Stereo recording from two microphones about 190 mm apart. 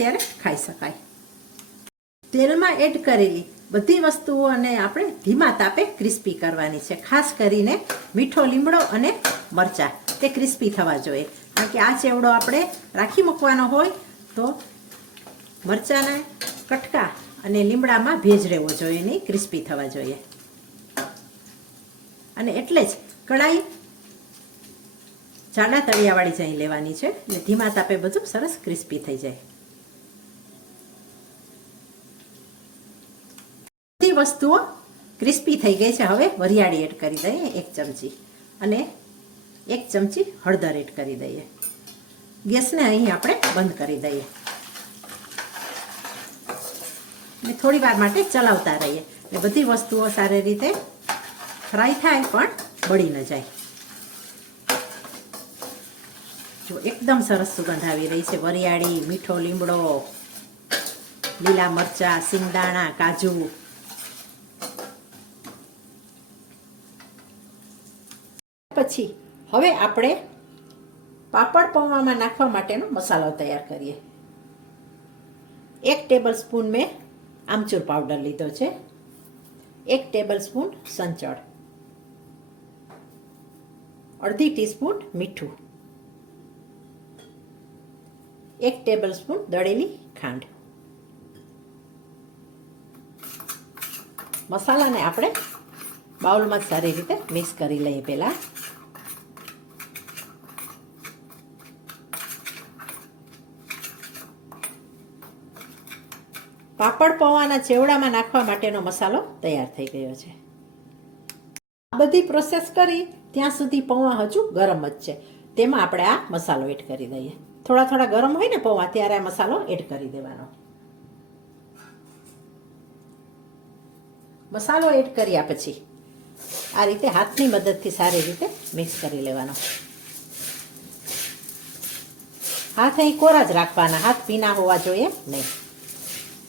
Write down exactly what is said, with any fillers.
ત્યારે ખાઈ શકાય. તેલમાં એડ કરેલી બધી વસ્તુઓને આપણે ધીમા તાપે ક્રિસ્પી કરવાની છે. ખાસ કરીને મીઠો લીમડો અને મરચાં તે ક્રિસ્પી થવા જોઈએ, કારણ કે આ ચેવડો આપણે રાખી મૂકવાનો હોય તો મરચાંના કટકા અને લીમડામાં ભેજ રહેવો જોઈએ નહીં, ક્રિસ્પી થવા જોઈએ. અને એટલે જ કઢાઈ જાડા તળિયાવાળી જ અહીં લેવાની છે એટલે ધીમા તાપે બધું સરસ ક્રિસ્પી થઈ જાય. બધી વસ્તુઓ ક્રિસ્પી થઈ ગઈ છે. હવે વરિયાળી એડ કરી દઈએ એક ચમચી, અને એક ચમચી હળદર એડ કરી દઈએ. ગેસને અહીં આપણે બંધ કરી દઈએ અને થોડી વાર માટે ચલાવતા રહીએ એટલે બધી વસ્તુઓ સારી રીતે ફ્રાય થાય પણ બળી ન જાય. જો એકદમ સરસ સુગંધ આવી રહી છે. વરિયાળી, મીઠો લીમડો, લીલા મરચાં, સિંગદાણા, કાજુ. પછી હવે આપણે પાપડ પૌવામાં નાખવા માટેનો મસાલો તૈયાર કરીએ. એક ટેબલ સ્પૂન મેં આમચૂર પાવડર લીધો છે, એક ટેબલ સ્પૂન સંચળ, અડધી ટીસ્પૂન મીઠું, એક ટેબલ સ્પૂન દળેલી ખાંડ. મસાલાને આપણે બાઉલમાં સારી રીતે મિક્સ કરી લઈએ. પહેલા પાપડ પૌવાના ચેવડામાં નાખવા માટેનો મસાલો તૈયાર થઈ ગયો છે. આ બધી પ્રોસેસ કરી ત્યાં સુધી પૌવા હજુ ગરમ જ છે. તેમાં આપણે આ મસાલો એડ કરી દઈએ. થોડા થોડા ગરમ હોય ને પૌવા ત્યારે આ મસાલો એડ કરી દેવાનો. મસાલો એડ કર્યા પછી આ રીતે હાથની મદદથી સારી રીતે મિક્સ કરી લેવાનો. હાથ અહીં કોરા જ રાખવાના, હાથ ભીના હોવા જોઈએ નહીં.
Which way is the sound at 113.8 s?
35° right (ahead or behind).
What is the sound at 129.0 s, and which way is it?
A woman's voice, 35° right (ahead or behind).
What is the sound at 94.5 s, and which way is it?
Speech, 45° right (ahead or behind).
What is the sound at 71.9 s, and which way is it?
A woman's voice, 50° right (ahead or behind).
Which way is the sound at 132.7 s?
40° right (ahead or behind).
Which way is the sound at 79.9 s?
45° right (ahead or behind).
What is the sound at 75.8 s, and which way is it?
A woman's voice, 45° right (ahead or behind).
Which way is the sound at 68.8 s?
45° right (ahead or behind).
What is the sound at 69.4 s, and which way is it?
A woman's voice, 45° right (ahead or behind).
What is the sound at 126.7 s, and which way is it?
A woman's voice, 40° right (ahead or behind).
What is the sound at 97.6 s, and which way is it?
Speech, 40° right (ahead or behind).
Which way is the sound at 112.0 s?
35° right (ahead or behind).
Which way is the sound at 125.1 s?
45° right (ahead or behind).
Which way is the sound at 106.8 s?
45° right (ahead or behind).